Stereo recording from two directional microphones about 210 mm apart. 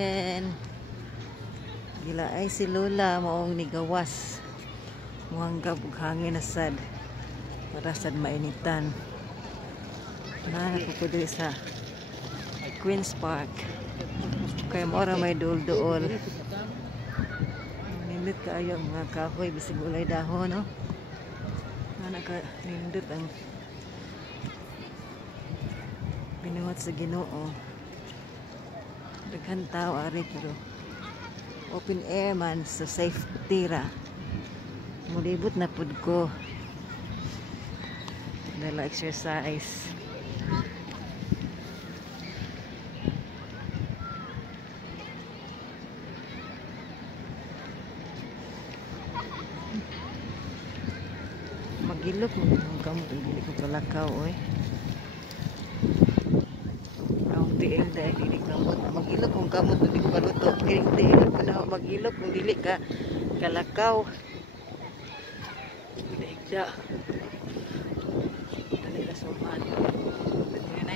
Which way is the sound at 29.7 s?
10° left (ahead or behind).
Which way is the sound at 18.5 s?
10° right (ahead or behind).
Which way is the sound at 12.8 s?
Centre (ahead or behind).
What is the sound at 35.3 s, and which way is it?
Speech, centre (ahead or behind).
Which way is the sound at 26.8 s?
15° left (ahead or behind).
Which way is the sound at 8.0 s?
20° left (ahead or behind).